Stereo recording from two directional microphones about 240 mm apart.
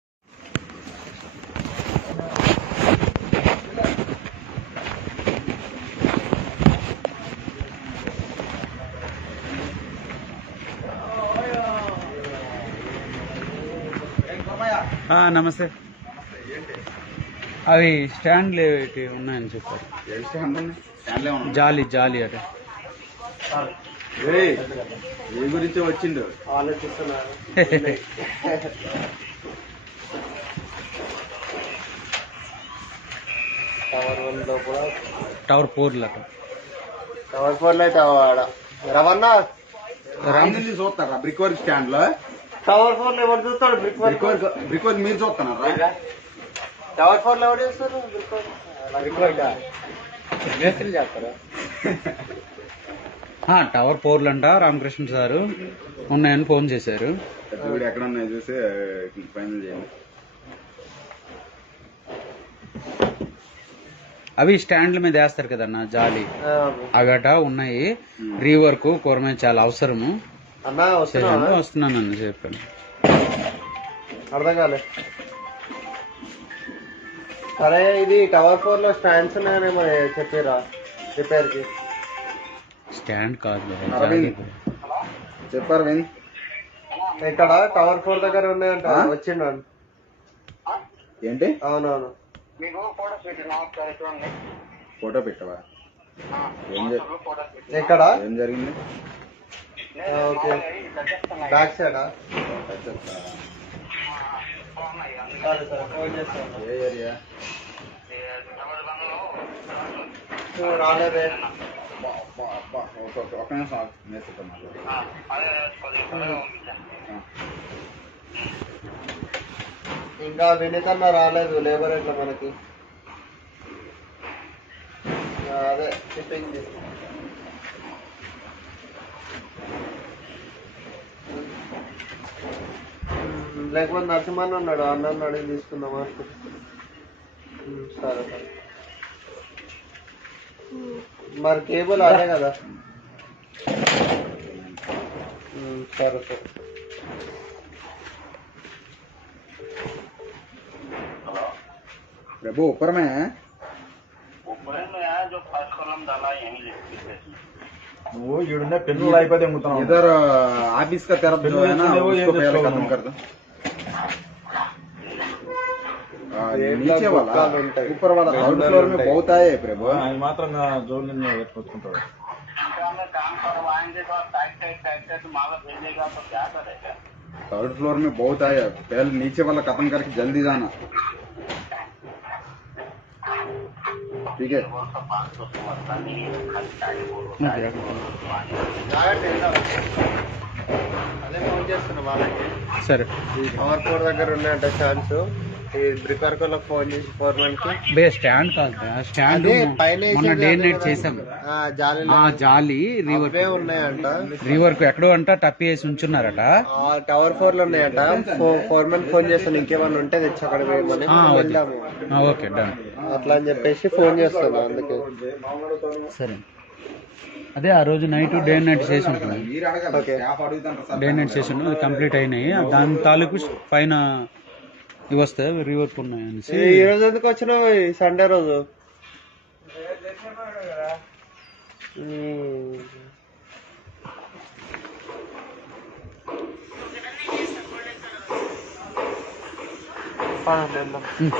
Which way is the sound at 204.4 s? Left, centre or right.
Left.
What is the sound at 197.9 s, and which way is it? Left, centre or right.
A man's voice, left.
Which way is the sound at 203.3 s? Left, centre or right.
Centre.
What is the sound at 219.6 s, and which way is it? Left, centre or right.
Speech, left.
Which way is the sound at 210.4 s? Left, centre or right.
Left.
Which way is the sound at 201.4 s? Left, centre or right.
Centre.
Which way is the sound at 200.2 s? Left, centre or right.
Left.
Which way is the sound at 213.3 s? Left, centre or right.
Left.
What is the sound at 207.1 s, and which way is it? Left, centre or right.
A man's voice, left.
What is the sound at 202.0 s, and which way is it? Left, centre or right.
A man's voice, left.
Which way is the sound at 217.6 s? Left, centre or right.
Left.